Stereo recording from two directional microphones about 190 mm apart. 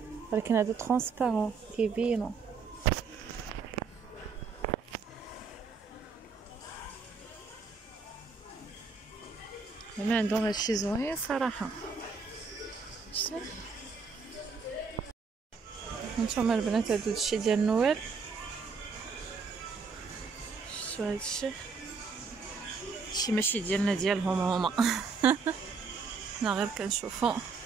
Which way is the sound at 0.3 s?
15° right (ahead or behind).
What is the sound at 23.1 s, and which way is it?
Speech, 15° left (ahead or behind).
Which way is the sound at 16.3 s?
5° right (ahead or behind).